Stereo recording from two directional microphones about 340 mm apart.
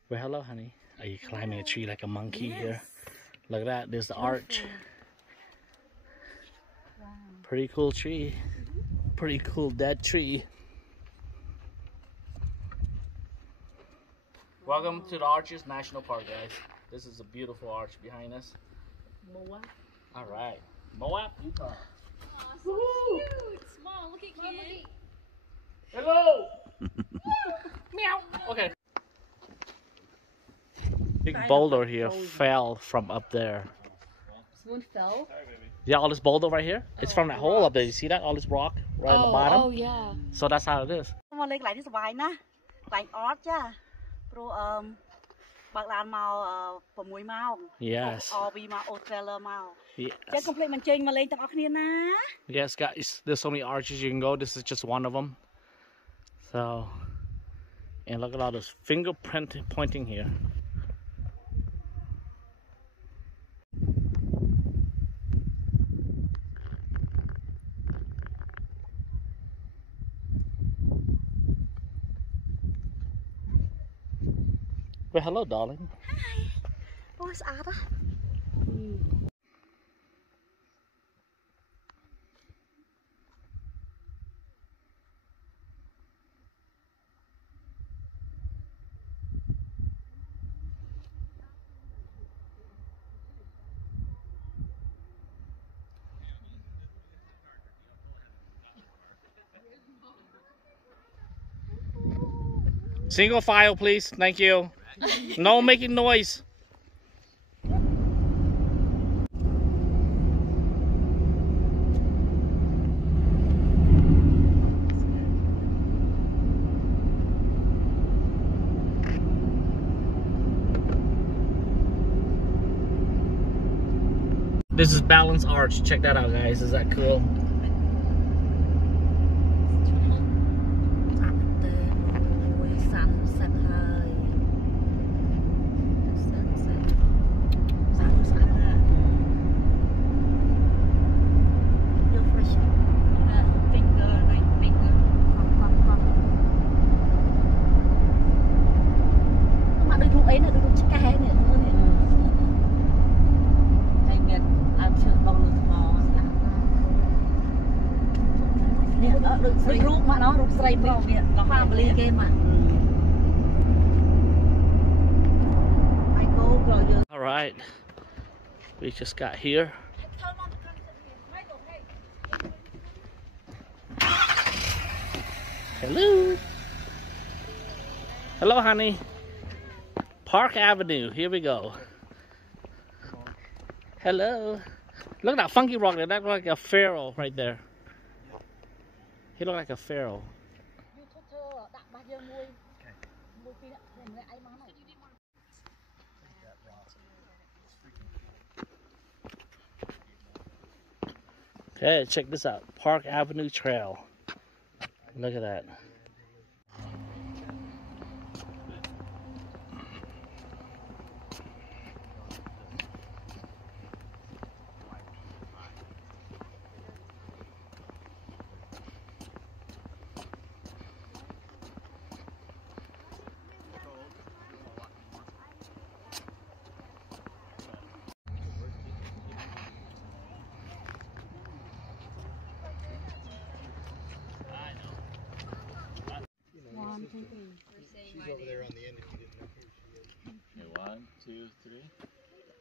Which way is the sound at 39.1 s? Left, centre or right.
Right.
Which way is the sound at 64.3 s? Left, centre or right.
Centre.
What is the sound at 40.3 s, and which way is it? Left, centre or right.
Speech, centre.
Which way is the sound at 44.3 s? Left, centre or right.
Centre.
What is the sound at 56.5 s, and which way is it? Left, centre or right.
Speech, centre.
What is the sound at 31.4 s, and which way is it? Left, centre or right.
Speech, centre.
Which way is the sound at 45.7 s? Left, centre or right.
Centre.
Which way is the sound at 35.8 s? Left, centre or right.
Centre.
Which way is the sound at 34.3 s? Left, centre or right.
Right.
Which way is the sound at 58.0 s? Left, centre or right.
Centre.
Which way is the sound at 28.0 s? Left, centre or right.
Centre.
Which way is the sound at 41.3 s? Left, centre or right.
Centre.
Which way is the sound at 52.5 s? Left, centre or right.
Centre.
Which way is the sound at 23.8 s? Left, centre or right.
Right.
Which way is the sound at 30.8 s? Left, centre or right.
Right.